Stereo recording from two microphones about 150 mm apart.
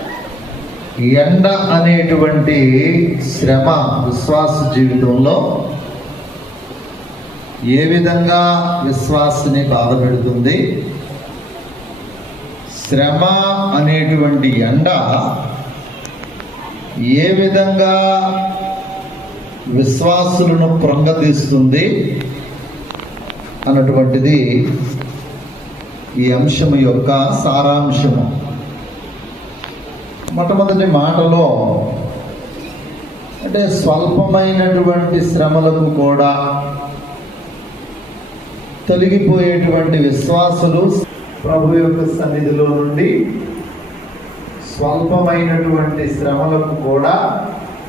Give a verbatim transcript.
ఎండ అనేటువంటి శ్రమ విశ్వాస జీవితంలో ఏ విధంగా విశ్వాసని బాధ పెడుతుంది? శ్రమ అనేటువంటి ఎండ ఏ విధంగా విశ్వాసులను కృంగతీస్తుంది అన్నటువంటిది ఈ అంశము యొక్క సారాంశము. మొట్టమొదటి మాటలో అంటే స్వల్పమైనటువంటి శ్రమలకు కూడా తొలగిపోయేటువంటి విశ్వాసులు ప్రభు యొక్క సన్నిధిలో నుండి స్వల్పమైనటువంటి శ్రమలకు కూడా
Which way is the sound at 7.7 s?
20° right (ahead or behind).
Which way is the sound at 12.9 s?
70° right (ahead or behind).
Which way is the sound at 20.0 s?
55° right (ahead or behind).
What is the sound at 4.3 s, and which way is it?
A man's voice, 20° left (ahead or behind).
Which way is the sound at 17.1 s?
60° right (ahead or behind).